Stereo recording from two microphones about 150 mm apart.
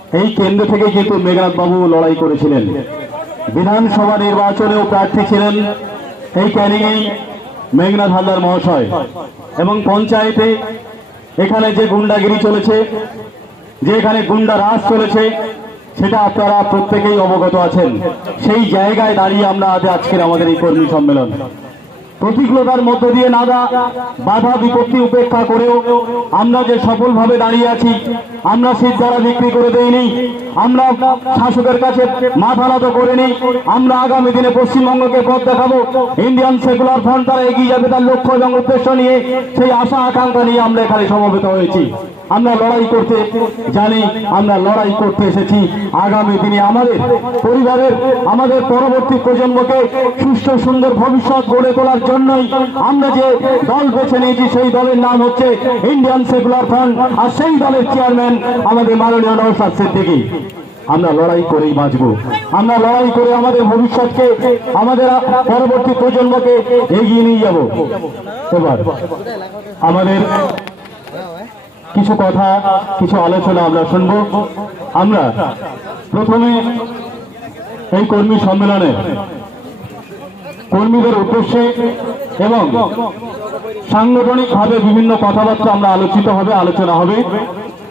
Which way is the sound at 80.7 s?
10° left (ahead or behind).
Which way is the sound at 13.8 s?
15° left (ahead or behind).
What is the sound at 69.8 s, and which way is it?
A man's voice, 10° left (ahead or behind).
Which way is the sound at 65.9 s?
20° left (ahead or behind).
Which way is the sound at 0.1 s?
20° left (ahead or behind).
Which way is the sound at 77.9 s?
10° left (ahead or behind).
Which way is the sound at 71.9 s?
10° left (ahead or behind).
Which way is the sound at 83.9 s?
10° left (ahead or behind).